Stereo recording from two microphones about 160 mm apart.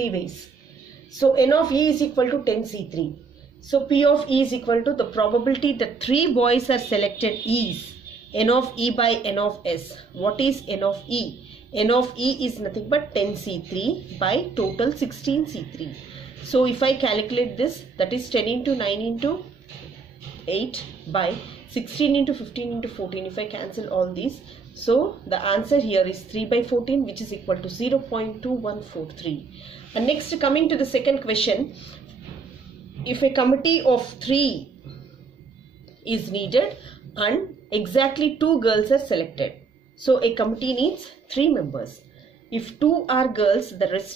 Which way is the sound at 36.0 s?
30° left (ahead or behind).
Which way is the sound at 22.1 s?
35° left (ahead or behind).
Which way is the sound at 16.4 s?
35° left (ahead or behind).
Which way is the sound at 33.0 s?
30° left (ahead or behind).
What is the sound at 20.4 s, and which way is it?
Speech, 35° left (ahead or behind).